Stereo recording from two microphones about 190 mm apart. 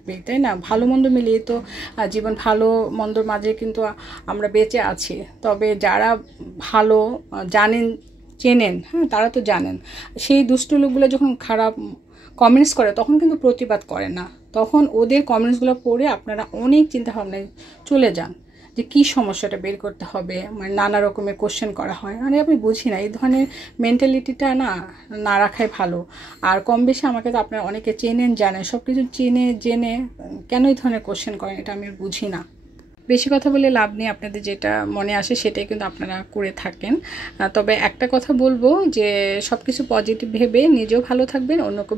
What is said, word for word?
তাই না? ভালো মন্দ মিলিয়ে তো জীবন, ভালো মন্দর মাঝে কিন্তু আমরা বেঁচে আছি। তবে যারা ভালো জানেন, চেনেন, হ্যাঁ তারা তো জানেন, সেই দুষ্ট লোকগুলো যখন খারাপ কমেন্টস করে তখন কিন্তু প্রতিবাদ করে না, তখন ওদের কমেন্টসগুলো পড়ে আপনারা অনেক চিন্তাভাবনায় চলে যান যে কী সমস্যাটা বের করতে হবে, মানে নানা রকমের কোশ্চেন করা হয়। মানে আমি বুঝি না, এই ধরনের মেন্টালিটিটা না না রাখাই ভালো। আর কম বেশি আমাকে তো আপনারা অনেকে চেনেন, জানেন, সব কিছু চেনে জেনে কেন এই ধরনের কোশ্চেন করেন এটা আমি বুঝি না। বেশি কথা বলে লাভ নেই, আপনাদের যেটা মনে আসে সেটাই কিন্তু আপনারা করে থাকেন। তবে একটা কথা বলবো যে সব কিছু পজিটিভ ভেবে নিজেও ভালো থাকবেন, অন্যকে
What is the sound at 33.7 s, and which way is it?
Speech, 5° right (ahead or behind).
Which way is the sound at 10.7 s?
5° left (ahead or behind).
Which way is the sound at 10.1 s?
35° left (ahead or behind).